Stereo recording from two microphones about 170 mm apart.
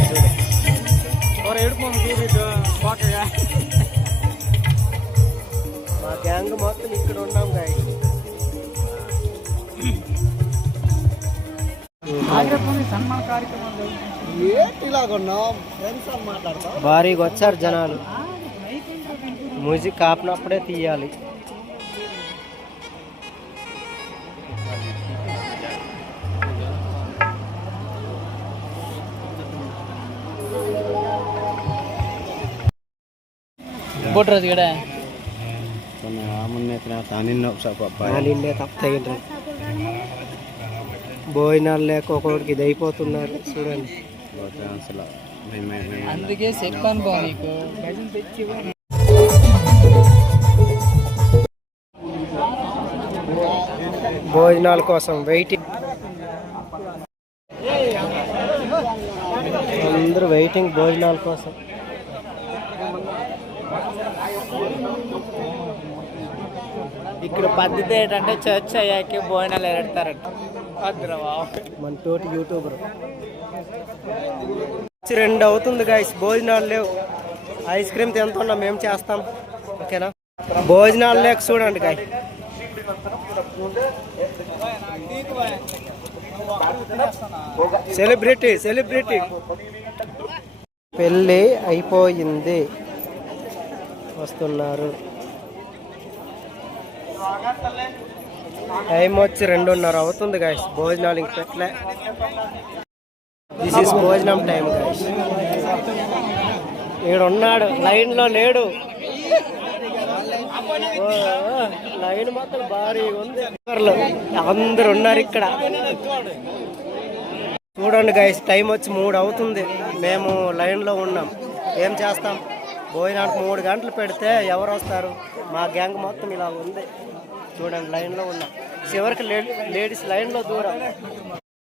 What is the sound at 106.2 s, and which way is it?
Speech, 70° right (ahead or behind).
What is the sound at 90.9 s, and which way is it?
Speech, centre (ahead or behind).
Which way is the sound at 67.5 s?
15° left (ahead or behind).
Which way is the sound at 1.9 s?
65° right (ahead or behind).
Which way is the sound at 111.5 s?
15° left (ahead or behind).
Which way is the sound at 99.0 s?
Centre (ahead or behind).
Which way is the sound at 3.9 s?
80° right.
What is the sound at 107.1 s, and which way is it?
Speech, 10° left (ahead or behind).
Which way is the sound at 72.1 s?
30° right (ahead or behind).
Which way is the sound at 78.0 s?
Centre (ahead or behind).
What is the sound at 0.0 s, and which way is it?
Music, 65° right (ahead or behind).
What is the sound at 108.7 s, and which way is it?
Chatter, 60° right (ahead or behind).